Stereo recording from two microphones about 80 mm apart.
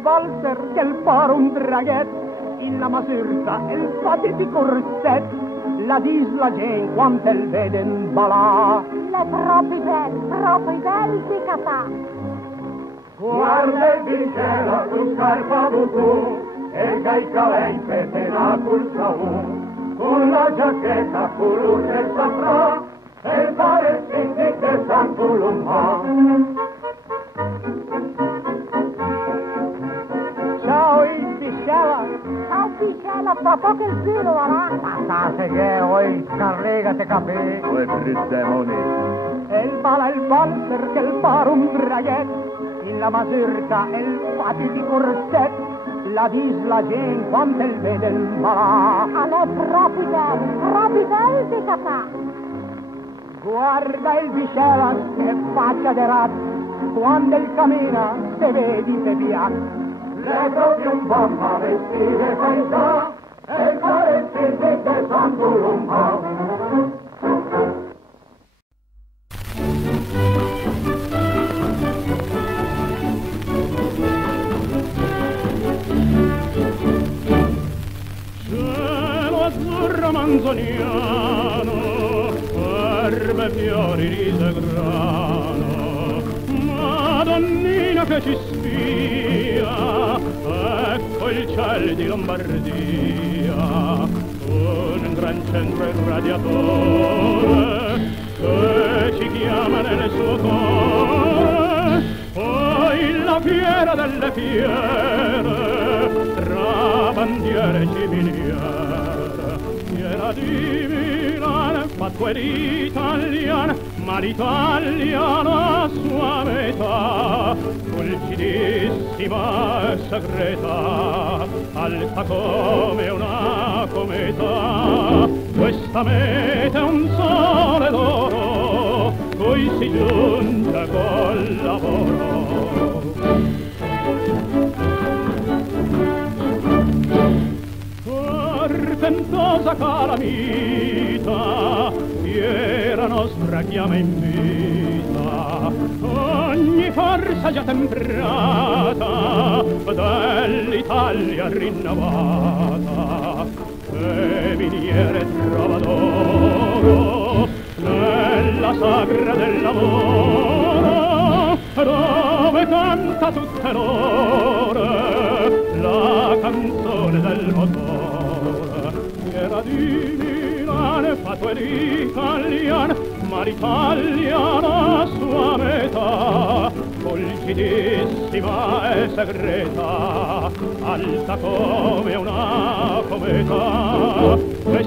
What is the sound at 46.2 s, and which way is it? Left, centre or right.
Music, right.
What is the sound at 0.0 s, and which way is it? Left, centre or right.
Music, right.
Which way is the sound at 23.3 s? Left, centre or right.
Right.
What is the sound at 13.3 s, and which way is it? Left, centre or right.
Music, right.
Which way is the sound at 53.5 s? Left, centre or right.
Right.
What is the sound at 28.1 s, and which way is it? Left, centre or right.
Music, right.